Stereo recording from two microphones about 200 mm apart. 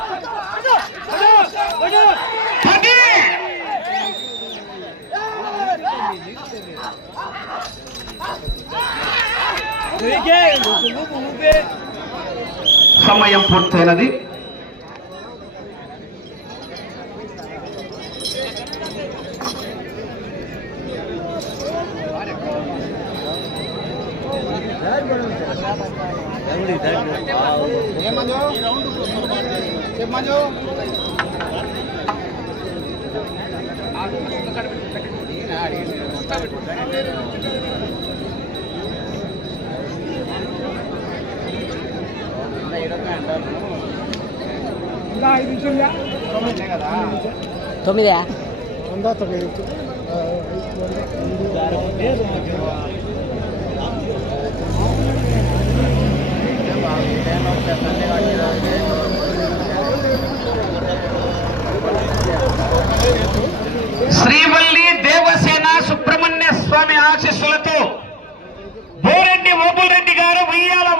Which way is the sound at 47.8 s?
25° left (ahead or behind).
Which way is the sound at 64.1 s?
Centre (ahead or behind).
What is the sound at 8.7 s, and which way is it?
Music, 20° right (ahead or behind).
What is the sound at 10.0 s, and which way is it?
Run, 50° left (ahead or behind).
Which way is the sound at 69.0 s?
40° left (ahead or behind).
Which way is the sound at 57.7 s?
35° left (ahead or behind).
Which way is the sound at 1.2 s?
50° left (ahead or behind).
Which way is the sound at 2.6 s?
30° right (ahead or behind).